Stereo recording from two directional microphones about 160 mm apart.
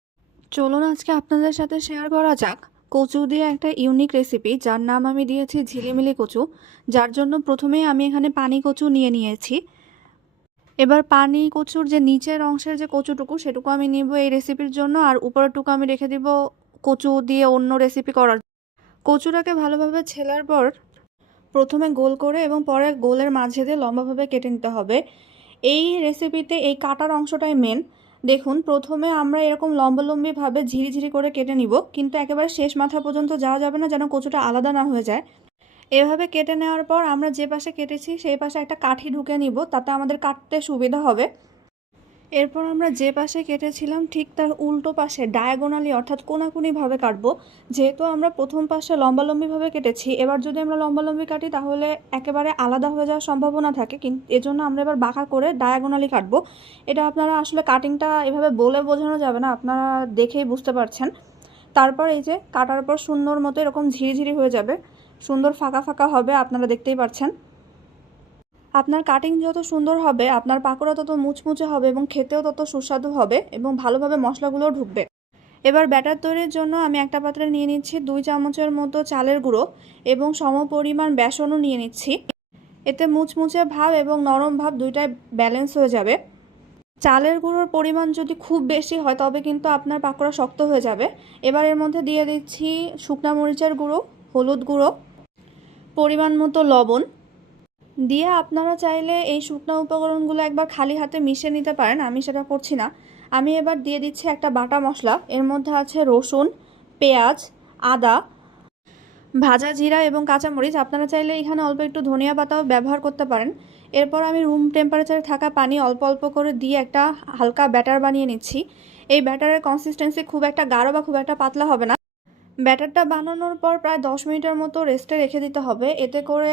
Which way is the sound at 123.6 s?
40° right (ahead or behind).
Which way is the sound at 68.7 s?
45° right (ahead or behind).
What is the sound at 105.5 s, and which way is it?
A woman's voice, 30° right (ahead or behind).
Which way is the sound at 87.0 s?
50° right (ahead or behind).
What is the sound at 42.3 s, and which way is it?
A woman's voice, 45° right (ahead or behind).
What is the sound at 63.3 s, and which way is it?
A woman's voice, 25° right (ahead or behind).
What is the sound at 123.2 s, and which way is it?
Speech, 25° right (ahead or behind).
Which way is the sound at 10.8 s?
65° right (ahead or behind).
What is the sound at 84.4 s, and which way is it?
Speech, 35° right (ahead or behind).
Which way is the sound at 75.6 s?
50° right (ahead or behind).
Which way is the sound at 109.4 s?
60° right (ahead or behind).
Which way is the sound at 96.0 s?
40° right (ahead or behind).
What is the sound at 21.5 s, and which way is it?
Speech, 45° right (ahead or behind).